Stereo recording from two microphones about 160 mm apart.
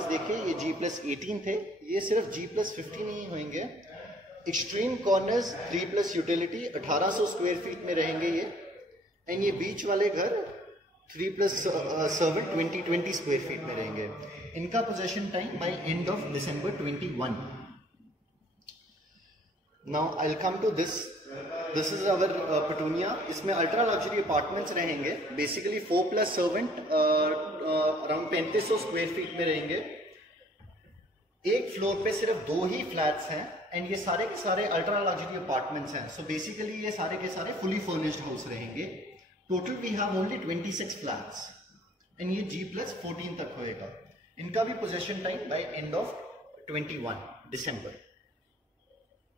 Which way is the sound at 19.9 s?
55° right (ahead or behind).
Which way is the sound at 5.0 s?
55° right (ahead or behind).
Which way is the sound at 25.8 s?
70° right (ahead or behind).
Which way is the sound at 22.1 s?
45° right (ahead or behind).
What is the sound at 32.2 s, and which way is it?
A man's voice, 45° right (ahead or behind).